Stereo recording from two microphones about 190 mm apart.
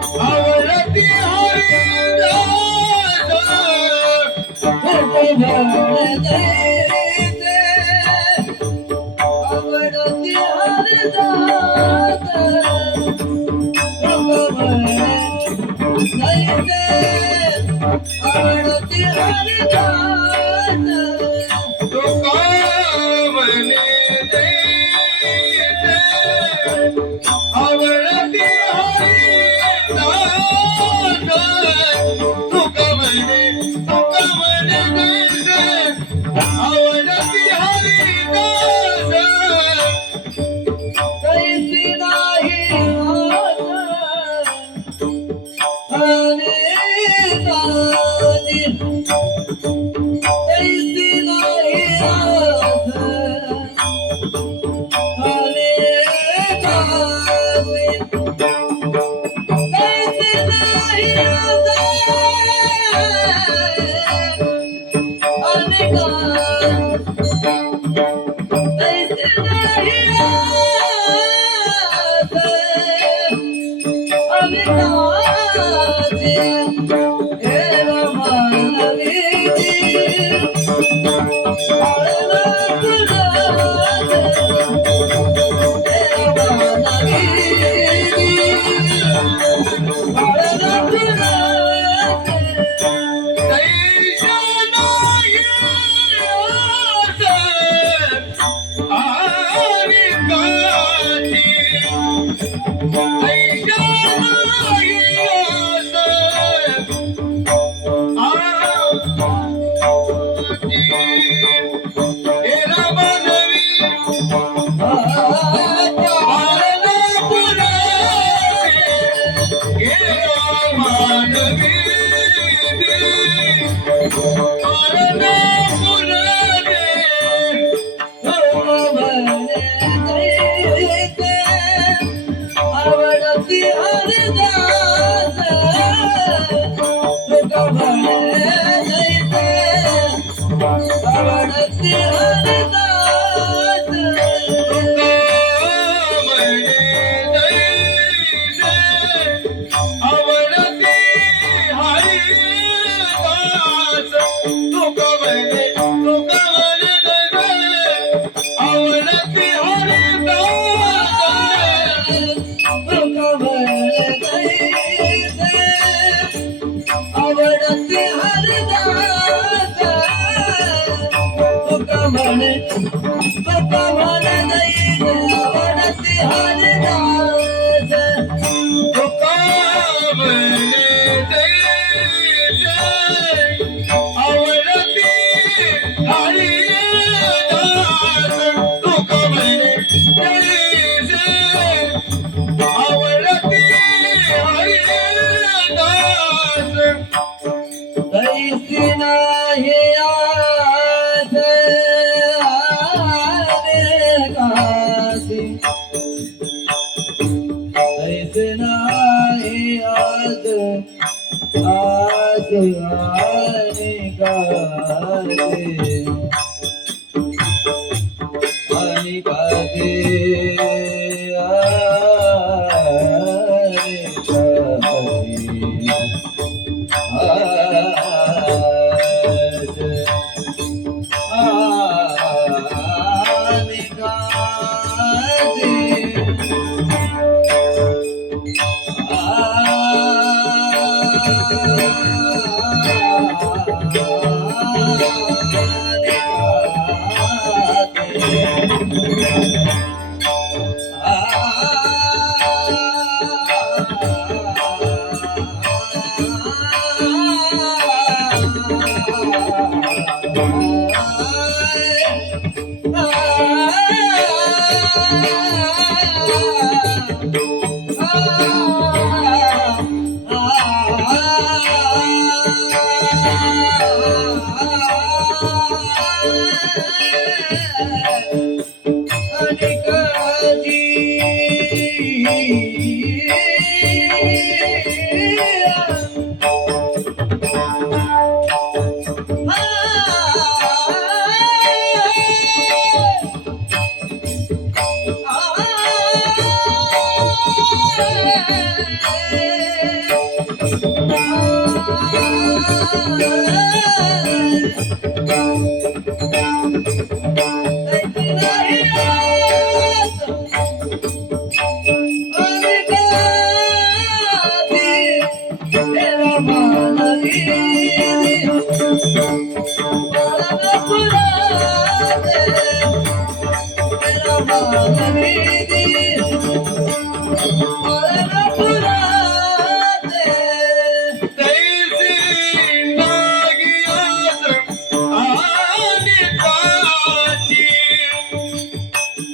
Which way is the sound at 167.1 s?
35° left (ahead or behind).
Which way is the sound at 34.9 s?
30° left (ahead or behind).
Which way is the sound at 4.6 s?
30° left (ahead or behind).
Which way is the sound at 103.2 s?
30° left (ahead or behind).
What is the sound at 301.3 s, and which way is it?
Music, 30° left (ahead or behind).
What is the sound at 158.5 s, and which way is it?
Music, 35° left (ahead or behind).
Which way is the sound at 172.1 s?
35° left (ahead or behind).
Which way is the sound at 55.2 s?
30° left (ahead or behind).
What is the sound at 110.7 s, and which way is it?
Music, 30° left (ahead or behind).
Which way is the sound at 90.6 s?
30° left (ahead or behind).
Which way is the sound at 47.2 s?
30° left (ahead or behind).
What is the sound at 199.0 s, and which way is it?
Music, 30° left (ahead or behind).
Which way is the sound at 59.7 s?
30° left (ahead or behind).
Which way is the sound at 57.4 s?
30° left (ahead or behind).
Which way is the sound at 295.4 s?
35° left (ahead or behind).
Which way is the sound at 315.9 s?
35° left (ahead or behind).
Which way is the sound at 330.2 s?
35° left (ahead or behind).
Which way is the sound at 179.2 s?
30° left (ahead or behind).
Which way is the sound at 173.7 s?
30° left (ahead or behind).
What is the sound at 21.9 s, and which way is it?
Music, 30° left (ahead or behind).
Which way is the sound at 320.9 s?
30° left (ahead or behind).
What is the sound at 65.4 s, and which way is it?
Music, 30° left (ahead or behind).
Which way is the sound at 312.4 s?
35° left (ahead or behind).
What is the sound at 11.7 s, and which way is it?
Music, 30° left (ahead or behind).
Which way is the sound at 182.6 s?
30° left (ahead or behind).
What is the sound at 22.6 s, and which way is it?
Music, 30° left (ahead or behind).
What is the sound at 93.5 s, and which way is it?
Music, 30° left (ahead or behind).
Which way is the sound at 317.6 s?
35° left (ahead or behind).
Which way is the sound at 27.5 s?
30° left (ahead or behind).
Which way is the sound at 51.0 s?
30° left (ahead or behind).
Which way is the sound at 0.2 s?
30° left (ahead or behind).